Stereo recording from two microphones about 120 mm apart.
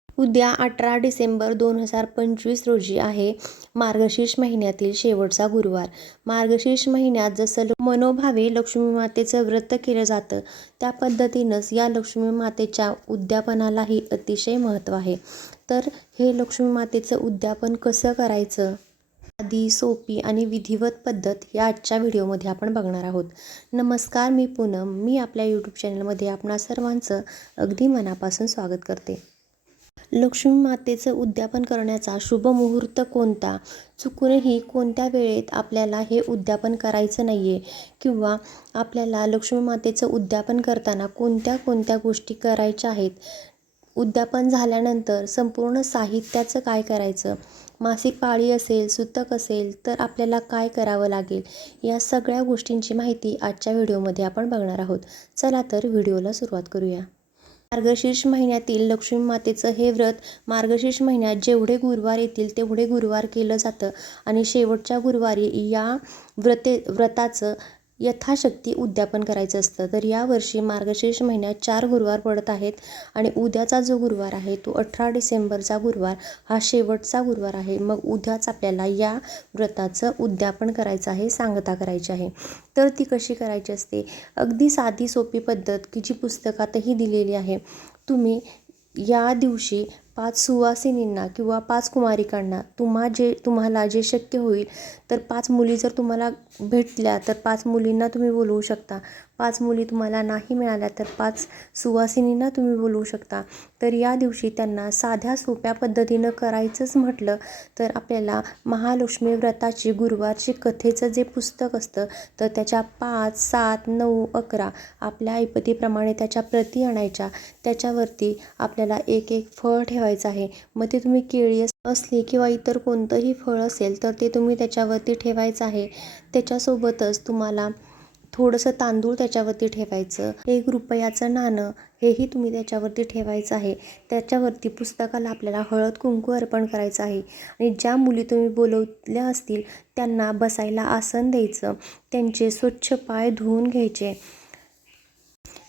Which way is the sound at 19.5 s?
35° right (ahead or behind).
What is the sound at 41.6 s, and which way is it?
Speech, 40° right (ahead or behind).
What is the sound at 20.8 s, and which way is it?
Speech, 30° right (ahead or behind).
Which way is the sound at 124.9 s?
35° right (ahead or behind).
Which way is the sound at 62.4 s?
40° right (ahead or behind).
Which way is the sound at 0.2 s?
50° right (ahead or behind).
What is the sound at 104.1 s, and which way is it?
Speech, 20° right (ahead or behind).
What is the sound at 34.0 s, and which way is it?
Speech, 45° right (ahead or behind).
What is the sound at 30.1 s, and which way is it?
A woman's voice, 65° right (ahead or behind).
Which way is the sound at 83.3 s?
30° right (ahead or behind).